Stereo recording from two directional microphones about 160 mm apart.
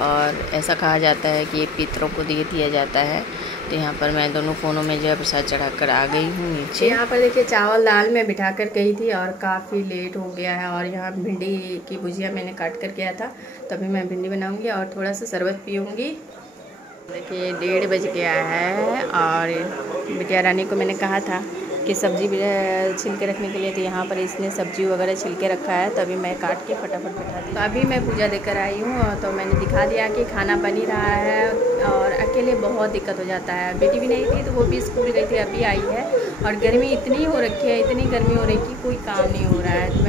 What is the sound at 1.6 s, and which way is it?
Speech, 30° right (ahead or behind).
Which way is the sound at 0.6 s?
20° left (ahead or behind).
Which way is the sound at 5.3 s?
25° left (ahead or behind).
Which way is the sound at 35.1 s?
5° left (ahead or behind).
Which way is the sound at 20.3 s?
10° left (ahead or behind).